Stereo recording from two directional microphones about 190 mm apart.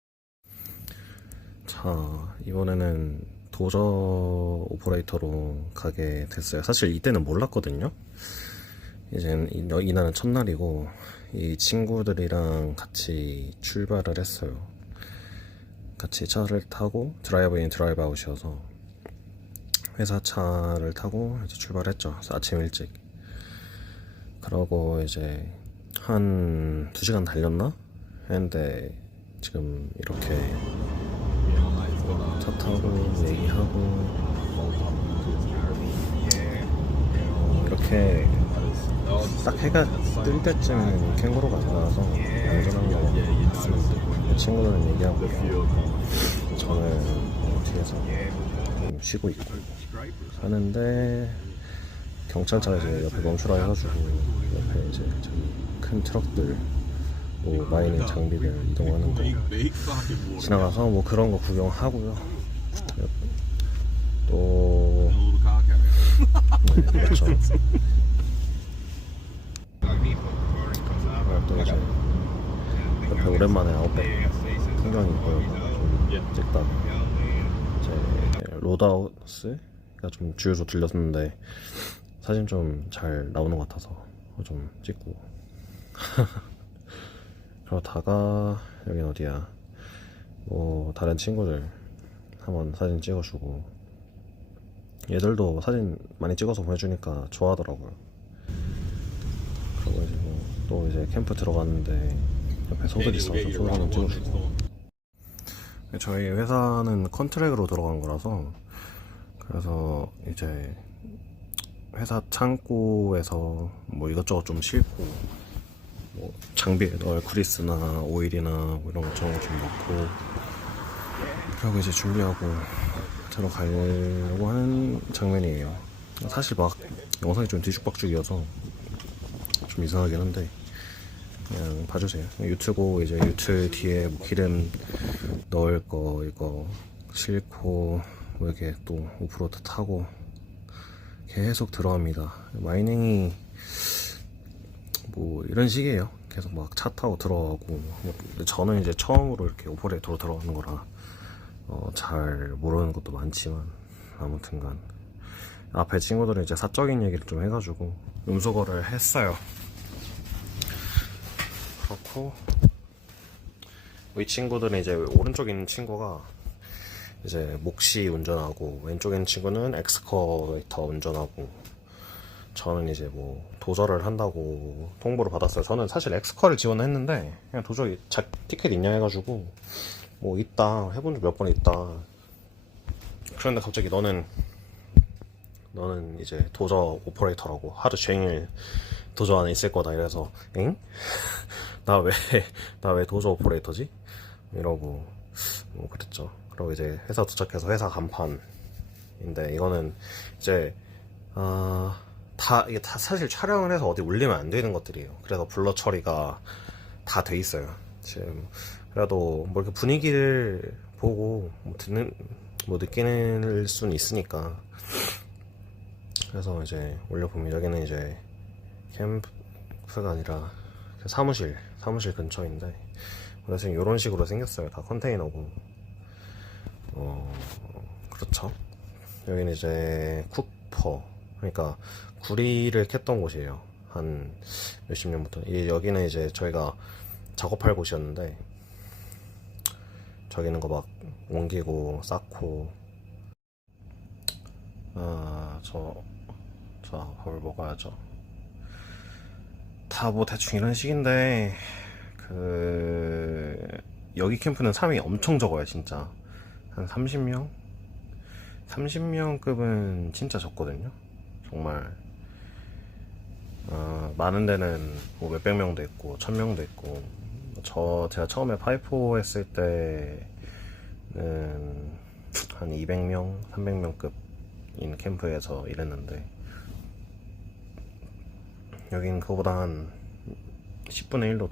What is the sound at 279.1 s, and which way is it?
Speech, 10° left (ahead or behind).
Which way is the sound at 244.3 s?
15° left (ahead or behind).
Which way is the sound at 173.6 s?
20° left (ahead or behind).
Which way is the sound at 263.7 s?
10° left (ahead or behind).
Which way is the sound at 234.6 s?
25° left (ahead or behind).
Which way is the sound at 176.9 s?
10° left (ahead or behind).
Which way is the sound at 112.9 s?
20° left (ahead or behind).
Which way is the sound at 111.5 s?
20° left (ahead or behind).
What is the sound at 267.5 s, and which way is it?
Speech, 10° left (ahead or behind).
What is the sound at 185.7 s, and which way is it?
Speech, 25° left (ahead or behind).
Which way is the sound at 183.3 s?
15° left (ahead or behind).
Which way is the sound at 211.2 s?
20° left (ahead or behind).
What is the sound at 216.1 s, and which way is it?
Speech, 25° left (ahead or behind).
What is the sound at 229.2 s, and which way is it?
Speech, 25° left (ahead or behind).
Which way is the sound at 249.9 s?
15° left (ahead or behind).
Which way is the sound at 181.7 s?
5° left (ahead or behind).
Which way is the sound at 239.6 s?
25° left (ahead or behind).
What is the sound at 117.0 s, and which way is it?
Speech, 15° left (ahead or behind).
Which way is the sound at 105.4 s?
20° left (ahead or behind).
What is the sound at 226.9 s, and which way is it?
Speech, 25° left (ahead or behind).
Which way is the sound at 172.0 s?
20° left (ahead or behind).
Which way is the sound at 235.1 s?
20° left (ahead or behind).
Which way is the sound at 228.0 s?
20° left (ahead or behind).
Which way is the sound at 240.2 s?
20° left (ahead or behind).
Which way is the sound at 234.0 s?
10° left (ahead or behind).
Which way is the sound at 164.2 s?
Centre (ahead or behind).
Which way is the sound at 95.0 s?
20° left (ahead or behind).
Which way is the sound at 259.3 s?
10° left (ahead or behind).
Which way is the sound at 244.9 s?
15° left (ahead or behind).